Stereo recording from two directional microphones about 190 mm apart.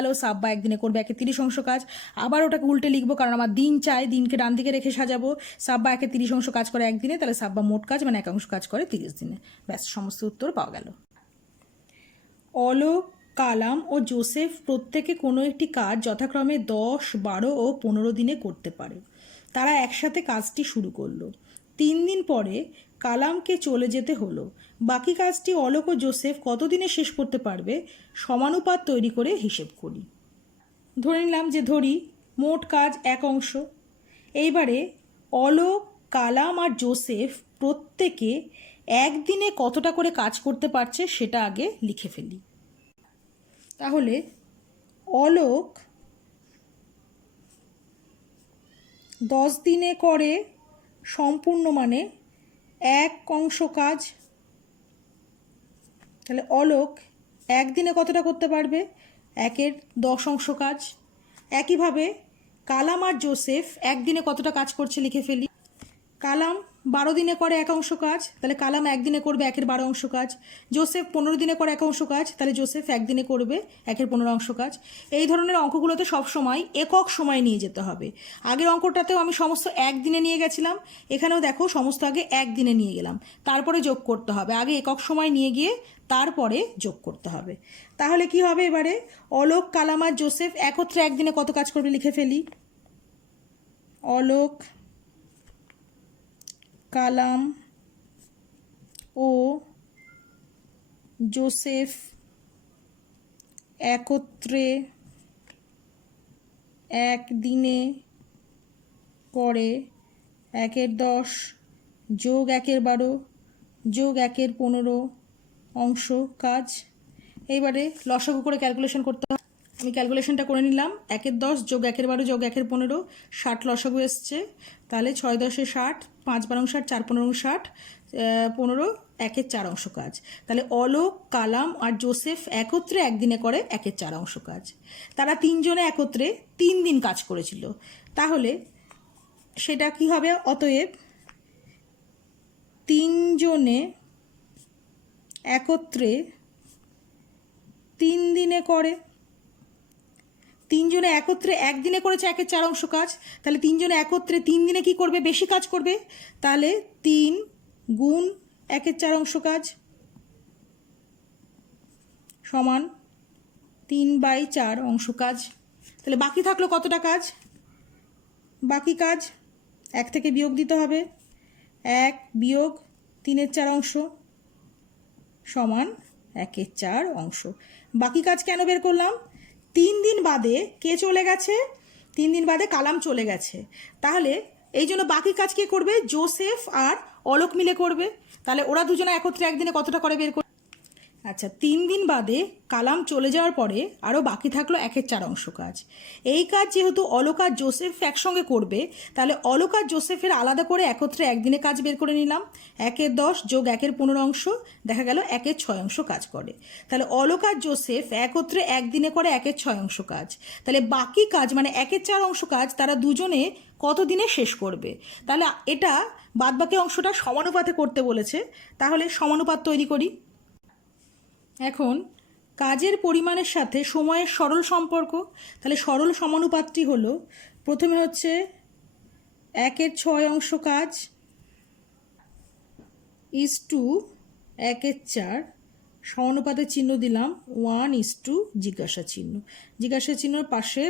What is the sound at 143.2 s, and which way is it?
A woman's voice, 50° left (ahead or behind).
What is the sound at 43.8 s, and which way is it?
A woman's voice, 45° left (ahead or behind).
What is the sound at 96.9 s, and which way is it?
Speech, 45° left (ahead or behind).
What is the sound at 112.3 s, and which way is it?
Speech, 45° left (ahead or behind).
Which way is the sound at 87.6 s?
50° left (ahead or behind).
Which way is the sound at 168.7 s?
45° left (ahead or behind).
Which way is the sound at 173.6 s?
45° left (ahead or behind).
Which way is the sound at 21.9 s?
35° left (ahead or behind).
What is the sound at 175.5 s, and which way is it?
A woman's voice, 45° left (ahead or behind).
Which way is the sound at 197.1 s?
35° left (ahead or behind).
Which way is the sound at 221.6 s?
35° left (ahead or behind).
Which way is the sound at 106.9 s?
50° left (ahead or behind).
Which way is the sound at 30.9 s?
35° left (ahead or behind).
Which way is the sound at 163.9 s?
45° left (ahead or behind).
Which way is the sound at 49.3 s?
45° left (ahead or behind).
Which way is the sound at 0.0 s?
30° left (ahead or behind).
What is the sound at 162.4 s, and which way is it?
Speech, 45° left (ahead or behind).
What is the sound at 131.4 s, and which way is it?
A woman's voice, 40° left (ahead or behind).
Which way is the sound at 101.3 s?
50° left (ahead or behind).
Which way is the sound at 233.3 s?
45° left (ahead or behind).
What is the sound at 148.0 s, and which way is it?
A woman's voice, 45° left (ahead or behind).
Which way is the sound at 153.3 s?
45° left (ahead or behind).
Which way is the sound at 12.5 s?
35° left (ahead or behind).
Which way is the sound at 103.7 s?
45° left (ahead or behind).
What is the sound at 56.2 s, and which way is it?
A woman's voice, 45° left (ahead or behind).